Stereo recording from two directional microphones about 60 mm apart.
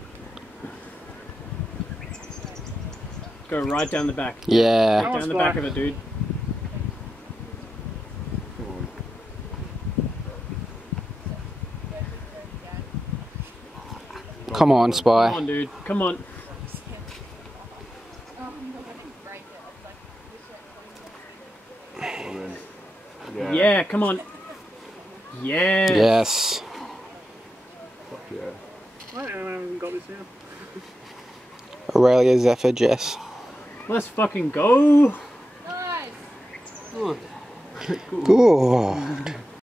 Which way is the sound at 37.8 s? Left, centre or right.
Centre.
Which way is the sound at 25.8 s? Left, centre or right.
Centre.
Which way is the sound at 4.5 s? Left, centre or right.
Centre.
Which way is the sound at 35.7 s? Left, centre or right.
Right.